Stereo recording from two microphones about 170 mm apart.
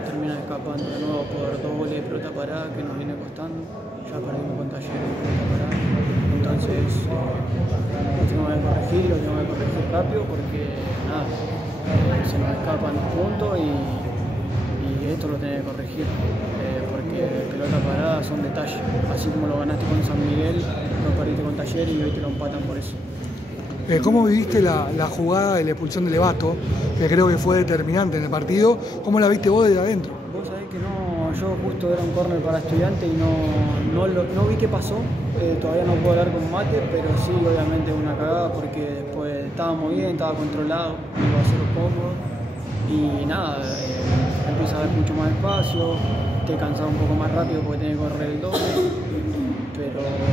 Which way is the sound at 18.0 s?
10° right (ahead or behind).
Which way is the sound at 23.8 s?
25° left (ahead or behind).